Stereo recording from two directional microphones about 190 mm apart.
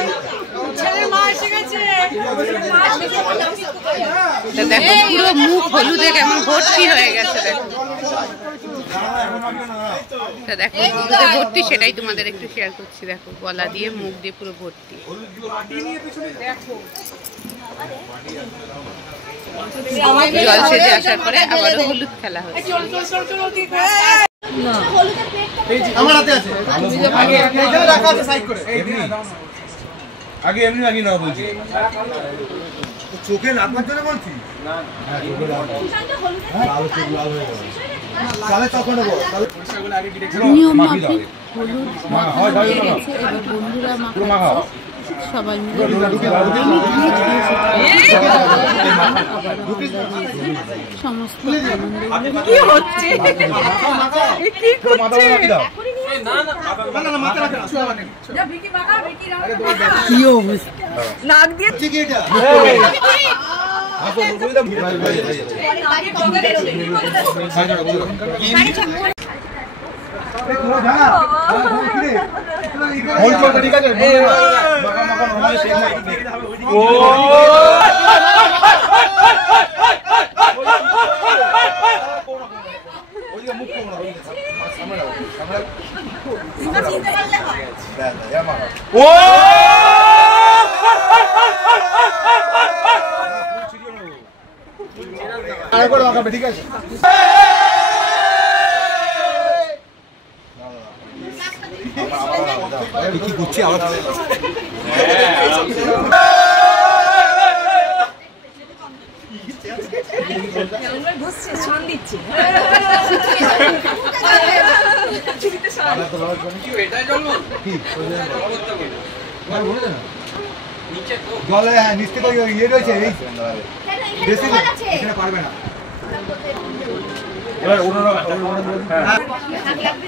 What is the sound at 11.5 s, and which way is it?
Speech, 5° right (ahead or behind).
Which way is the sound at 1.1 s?
30° right (ahead or behind).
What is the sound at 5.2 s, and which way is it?
Speech, 15° right (ahead or behind).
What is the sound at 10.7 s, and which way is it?
Speech, 50° right (ahead or behind).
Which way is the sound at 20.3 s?
5° right (ahead or behind).